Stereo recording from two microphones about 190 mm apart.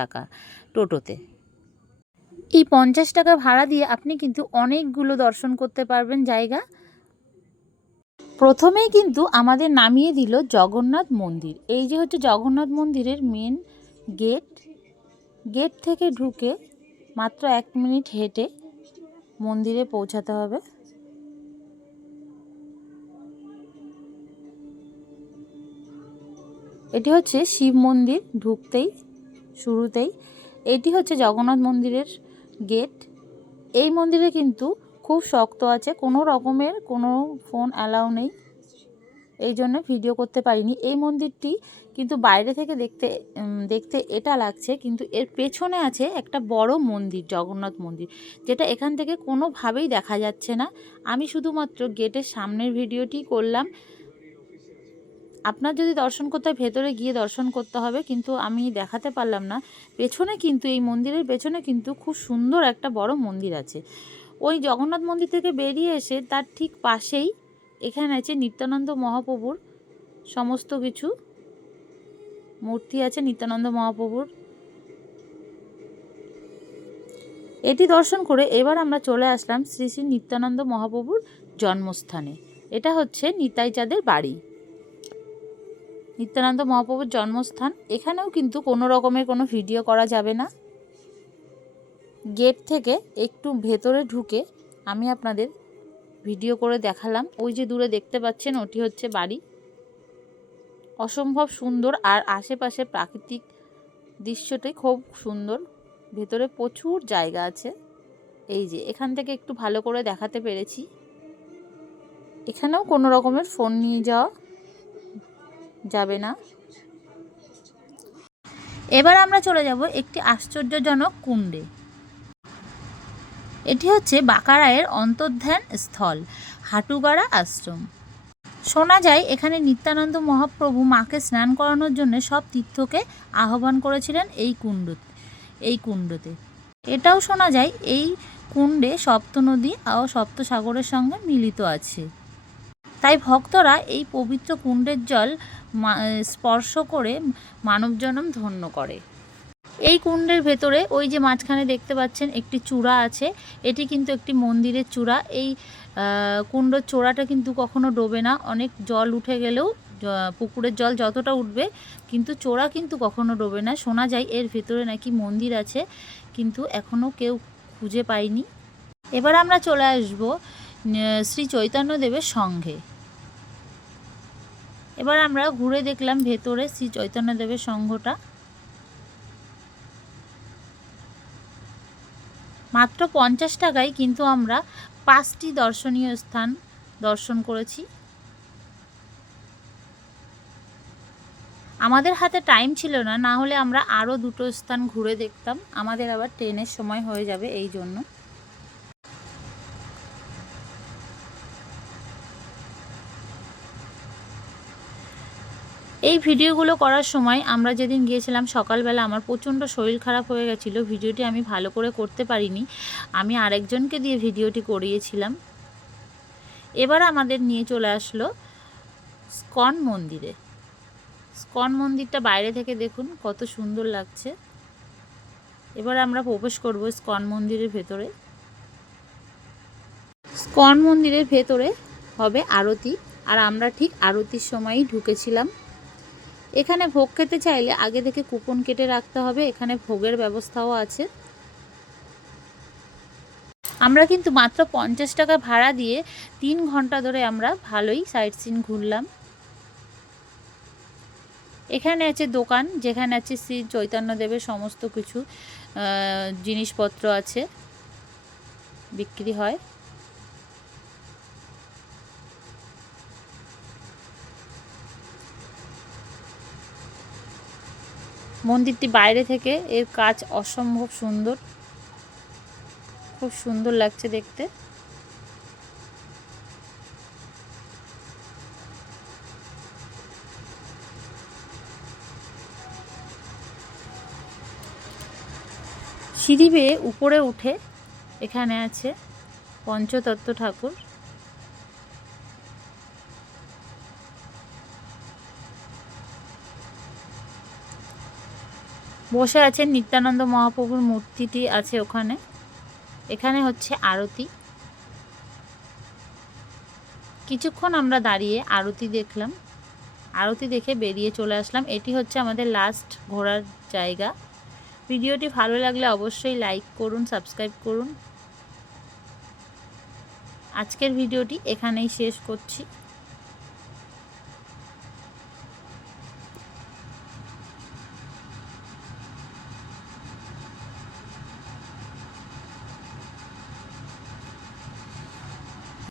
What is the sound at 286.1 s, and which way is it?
Speech, 10° left (ahead or behind).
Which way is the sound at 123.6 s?
15° left (ahead or behind).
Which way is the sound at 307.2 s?
5° left (ahead or behind).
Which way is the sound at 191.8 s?
10° left (ahead or behind).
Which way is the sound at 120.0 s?
15° left (ahead or behind).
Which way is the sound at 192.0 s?
5° left (ahead or behind).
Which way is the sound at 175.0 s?
5° left (ahead or behind).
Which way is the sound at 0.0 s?
10° left (ahead or behind).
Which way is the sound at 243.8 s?
15° left (ahead or behind).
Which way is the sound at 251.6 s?
5° left (ahead or behind).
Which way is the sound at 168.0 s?
10° left (ahead or behind).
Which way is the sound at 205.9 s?
10° left (ahead or behind).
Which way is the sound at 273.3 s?
Centre (ahead or behind).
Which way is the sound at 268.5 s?
5° left (ahead or behind).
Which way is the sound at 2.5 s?
20° left (ahead or behind).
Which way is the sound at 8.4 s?
15° left (ahead or behind).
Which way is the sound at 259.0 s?
Centre (ahead or behind).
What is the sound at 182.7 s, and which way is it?
Speech, 5° left (ahead or behind).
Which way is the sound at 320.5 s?
5° left (ahead or behind).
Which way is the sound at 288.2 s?
5° left (ahead or behind).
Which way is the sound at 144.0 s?
10° left (ahead or behind).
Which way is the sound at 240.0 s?
10° left (ahead or behind).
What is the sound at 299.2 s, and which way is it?
Speech, 10° left (ahead or behind).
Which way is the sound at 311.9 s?
5° left (ahead or behind).